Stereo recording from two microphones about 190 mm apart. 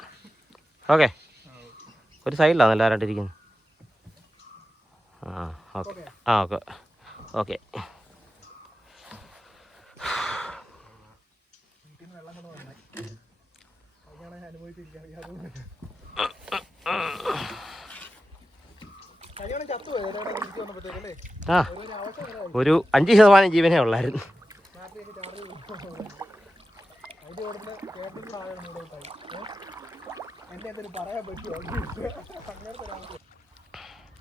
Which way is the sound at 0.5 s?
Centre (ahead or behind).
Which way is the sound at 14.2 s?
5° right (ahead or behind).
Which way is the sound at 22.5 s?
Centre (ahead or behind).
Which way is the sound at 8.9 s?
5° right (ahead or behind).